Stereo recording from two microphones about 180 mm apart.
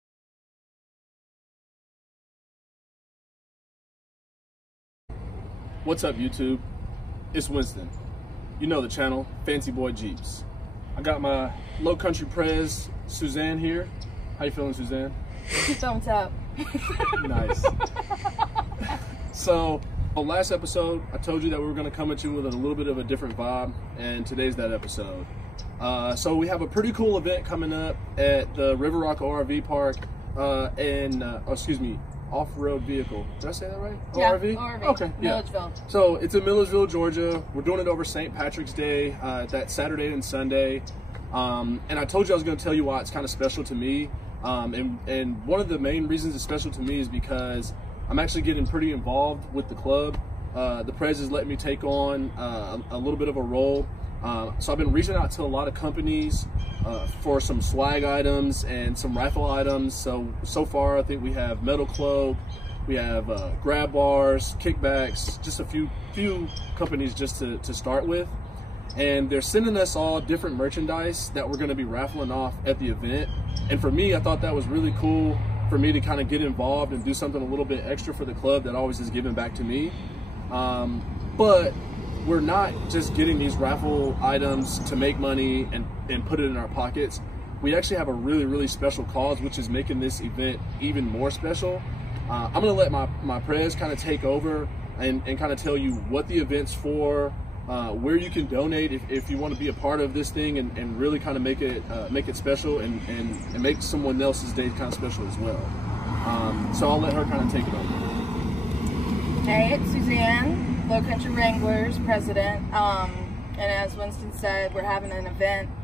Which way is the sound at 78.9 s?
70° right (ahead or behind).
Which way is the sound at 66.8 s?
15° right (ahead or behind).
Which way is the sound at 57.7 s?
15° right (ahead or behind).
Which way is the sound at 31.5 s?
70° right (ahead or behind).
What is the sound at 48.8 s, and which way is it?
Speech, 15° right (ahead or behind).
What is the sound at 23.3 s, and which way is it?
Speech, 15° right (ahead or behind).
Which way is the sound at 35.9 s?
15° right (ahead or behind).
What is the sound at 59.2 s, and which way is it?
Speech, 15° right (ahead or behind).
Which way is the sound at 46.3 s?
65° right (ahead or behind).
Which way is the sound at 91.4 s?
20° right (ahead or behind).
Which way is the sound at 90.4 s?
60° right (ahead or behind).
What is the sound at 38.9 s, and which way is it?
Speech, 65° right (ahead or behind).